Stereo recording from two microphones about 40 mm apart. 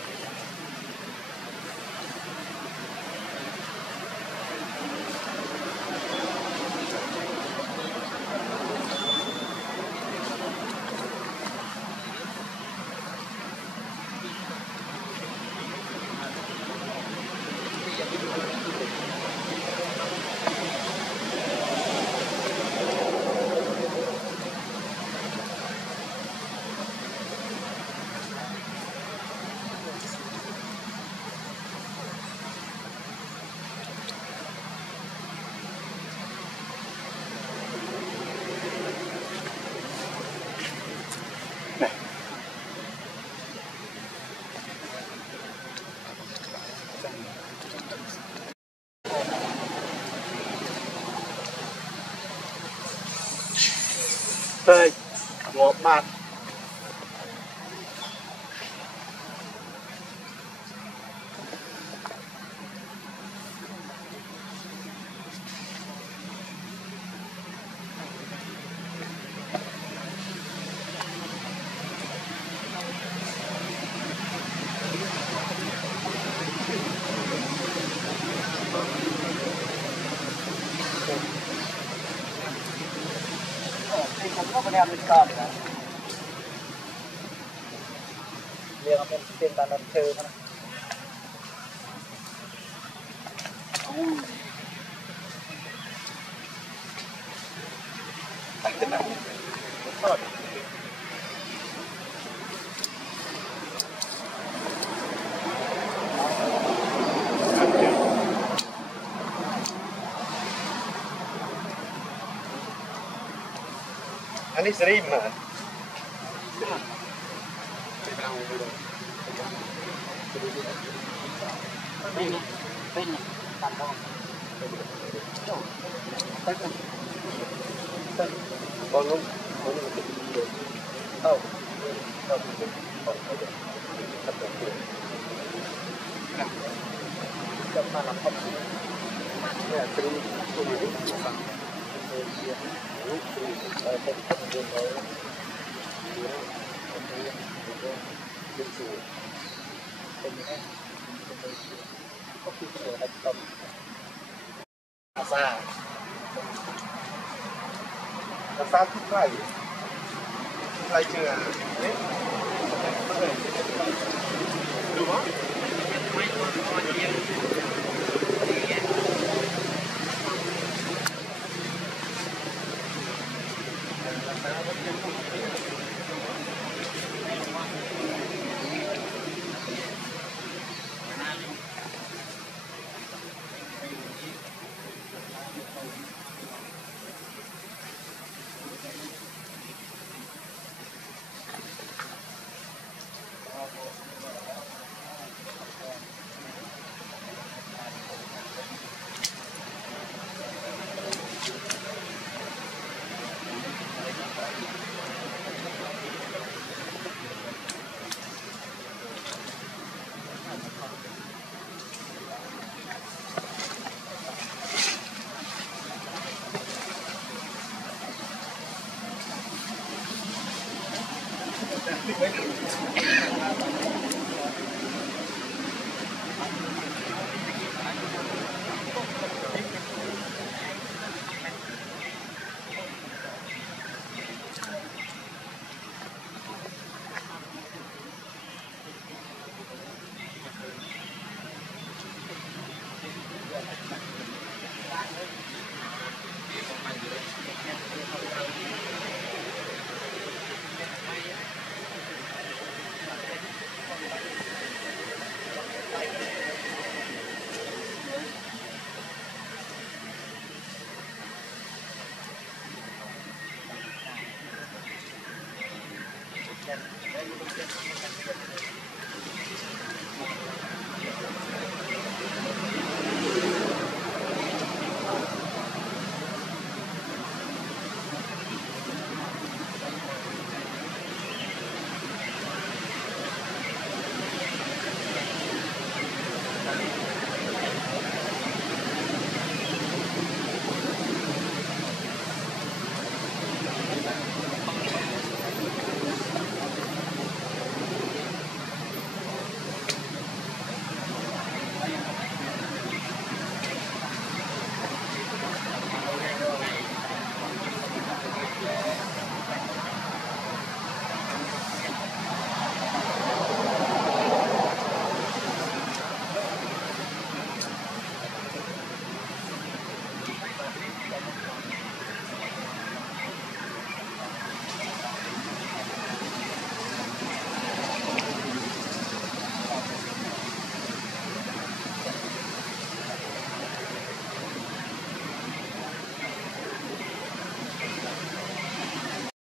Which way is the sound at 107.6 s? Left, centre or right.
Centre.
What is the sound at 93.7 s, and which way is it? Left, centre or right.
Wild animals, centre.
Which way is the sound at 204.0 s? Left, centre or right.
Centre.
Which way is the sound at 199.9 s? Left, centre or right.
Centre.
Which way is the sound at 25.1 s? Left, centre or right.
Centre.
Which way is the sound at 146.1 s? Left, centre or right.
Centre.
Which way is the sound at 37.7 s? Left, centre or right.
Centre.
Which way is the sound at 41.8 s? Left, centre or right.
Centre.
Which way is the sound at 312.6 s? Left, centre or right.
Centre.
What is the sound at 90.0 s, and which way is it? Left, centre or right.
Speech, centre.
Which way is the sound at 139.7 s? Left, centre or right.
Centre.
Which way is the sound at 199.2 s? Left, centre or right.
Centre.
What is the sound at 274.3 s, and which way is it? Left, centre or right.
Vehicle, centre.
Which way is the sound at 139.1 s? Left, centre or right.
Centre.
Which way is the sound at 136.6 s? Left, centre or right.
Centre.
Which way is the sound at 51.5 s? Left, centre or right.
Centre.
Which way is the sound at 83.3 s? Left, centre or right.
Centre.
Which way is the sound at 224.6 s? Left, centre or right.
Centre.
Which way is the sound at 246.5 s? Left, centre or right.
Centre.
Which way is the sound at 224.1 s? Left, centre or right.
Left.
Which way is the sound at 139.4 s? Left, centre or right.
Left.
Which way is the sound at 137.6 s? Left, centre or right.
Centre.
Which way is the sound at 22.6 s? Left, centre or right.
Centre.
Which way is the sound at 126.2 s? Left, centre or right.
Centre.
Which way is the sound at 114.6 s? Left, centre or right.
Centre.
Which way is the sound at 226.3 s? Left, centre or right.
Centre.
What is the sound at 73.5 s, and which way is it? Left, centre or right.
Vehicle, centre.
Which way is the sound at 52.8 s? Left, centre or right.
Left.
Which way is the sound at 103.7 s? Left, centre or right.
Left.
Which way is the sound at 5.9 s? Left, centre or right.
Centre.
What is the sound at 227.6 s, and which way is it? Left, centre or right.
Vehicle, centre.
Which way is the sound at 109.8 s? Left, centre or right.
Centre.